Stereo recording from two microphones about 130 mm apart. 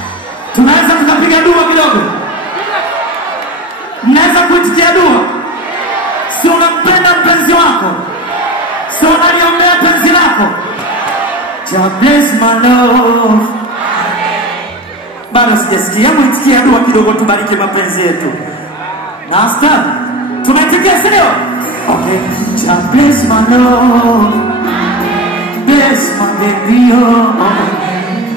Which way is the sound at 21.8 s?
40° left (ahead or behind).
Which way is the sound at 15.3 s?
45° left (ahead or behind).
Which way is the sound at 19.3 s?
45° left (ahead or behind).